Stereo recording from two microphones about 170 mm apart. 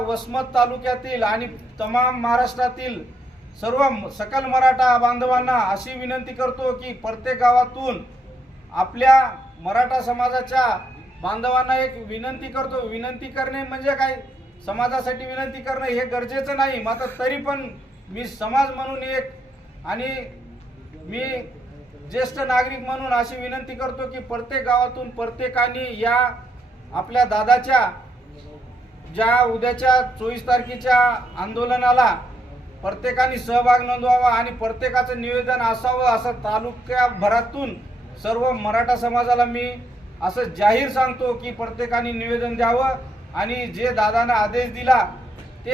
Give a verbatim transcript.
वसमत तालुक्यातील आणि तमाम महाराष्ट्रातील सर्व सकल मराठा बांधवांना अशी विनंती करतो की प्रत्येक गावातून आपल्या मराठा समाजाच्या बांधवांना एक विनंती करतो. विनंती करणे म्हणजे काय, समाजासाठी विनंती करणे हे गरजेचं नाही, मात्र तरी पण मी समाज म्हणून एक आणि मी ज्येष्ठ नागरिक म्हणून अशी विनंती करतो की प्रत्येक गावातून प्रत्येकाने या आपल्या दादाच्या ज्या उद्याच्या चोवीस तारखेच्या आंदोलनाला प्रत्येकाने सहभाग नोंदवावा आणि प्रत्येकाचं निवेदन असावं असं तालुक्याभरातून सर्व मराठा समाजाला मी असं जाहीर सांगतो की प्रत्येकाने निवेदन द्यावं आणि जे दादांना आदेश दिला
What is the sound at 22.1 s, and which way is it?
A man's voice, 5° right (ahead or behind).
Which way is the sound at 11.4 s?
30° left (ahead or behind).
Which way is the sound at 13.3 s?
Centre (ahead or behind).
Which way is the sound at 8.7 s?
Centre (ahead or behind).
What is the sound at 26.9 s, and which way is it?
A man's voice, 5° left (ahead or behind).